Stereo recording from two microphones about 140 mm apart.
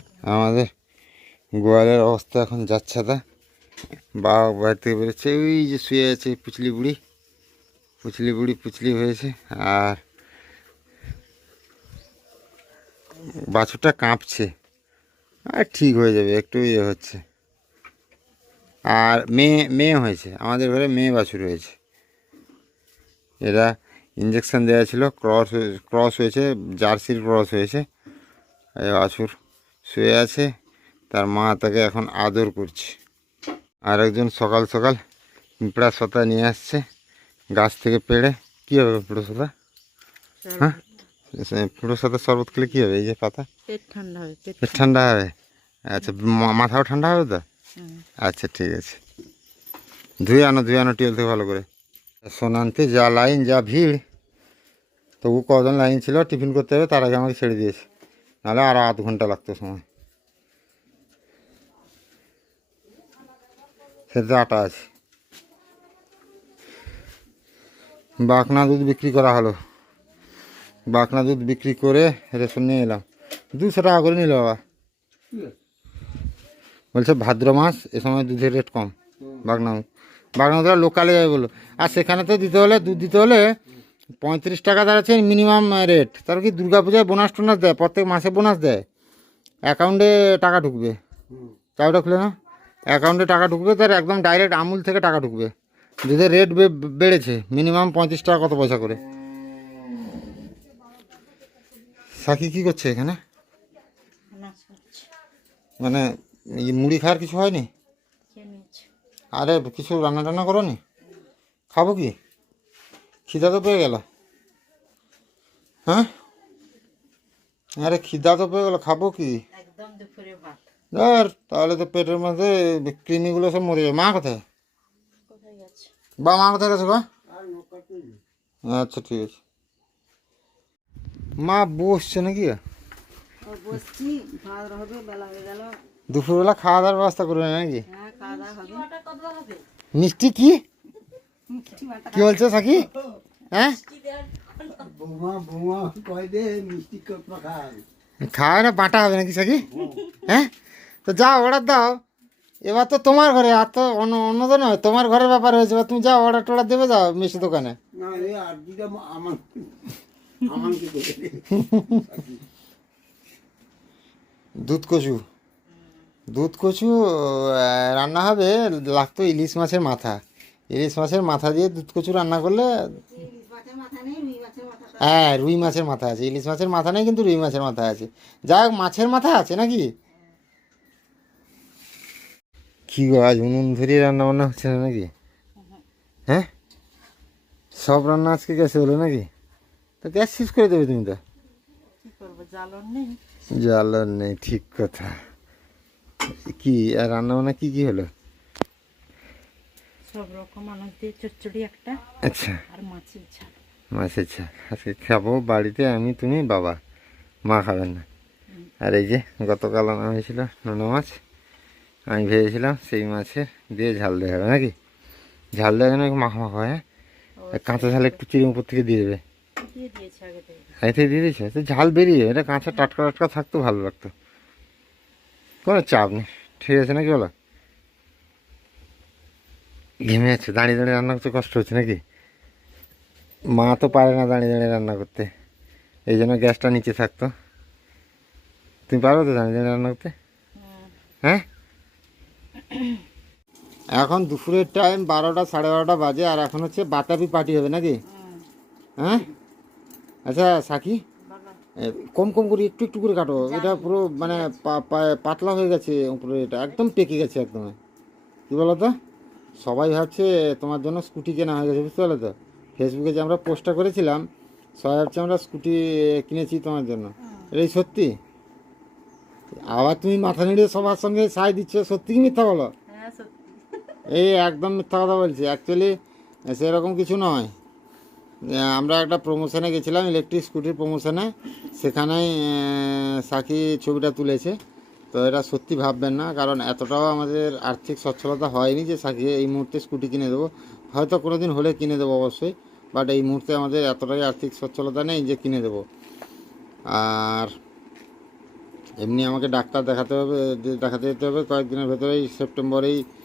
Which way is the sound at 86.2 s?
25° right (ahead or behind).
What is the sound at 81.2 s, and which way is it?
Speech, 40° right (ahead or behind).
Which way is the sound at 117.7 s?
5° right (ahead or behind).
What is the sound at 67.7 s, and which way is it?
A man's voice, 35° right (ahead or behind).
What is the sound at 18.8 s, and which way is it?
Speech, 10° right (ahead or behind).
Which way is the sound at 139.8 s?
15° right (ahead or behind).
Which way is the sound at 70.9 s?
15° right (ahead or behind).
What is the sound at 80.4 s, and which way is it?
Speech, 25° right (ahead or behind).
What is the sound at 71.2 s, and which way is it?
Speech, 30° right (ahead or behind).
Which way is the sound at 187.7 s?
35° left (ahead or behind).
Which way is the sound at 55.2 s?
25° right (ahead or behind).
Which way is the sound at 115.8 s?
10° right (ahead or behind).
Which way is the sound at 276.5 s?
5° left (ahead or behind).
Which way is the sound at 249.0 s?
Centre (ahead or behind).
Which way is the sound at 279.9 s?
5° left (ahead or behind).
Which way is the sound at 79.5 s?
20° right (ahead or behind).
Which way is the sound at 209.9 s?
15° right (ahead or behind).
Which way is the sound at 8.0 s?
5° right (ahead or behind).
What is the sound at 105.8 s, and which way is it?
Speech, 15° right (ahead or behind).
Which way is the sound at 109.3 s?
10° right (ahead or behind).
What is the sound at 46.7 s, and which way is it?
Speech, 20° right (ahead or behind).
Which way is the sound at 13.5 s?
5° right (ahead or behind).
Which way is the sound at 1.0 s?
5° left (ahead or behind).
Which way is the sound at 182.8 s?
10° right (ahead or behind).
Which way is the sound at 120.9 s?
10° right (ahead or behind).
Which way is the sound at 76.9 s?
25° right (ahead or behind).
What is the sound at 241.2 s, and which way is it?
A man's voice, 5° right (ahead or behind).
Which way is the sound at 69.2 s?
20° right (ahead or behind).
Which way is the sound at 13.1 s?
5° right (ahead or behind).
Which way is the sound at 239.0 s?
15° right (ahead or behind).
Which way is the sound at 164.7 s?
Centre (ahead or behind).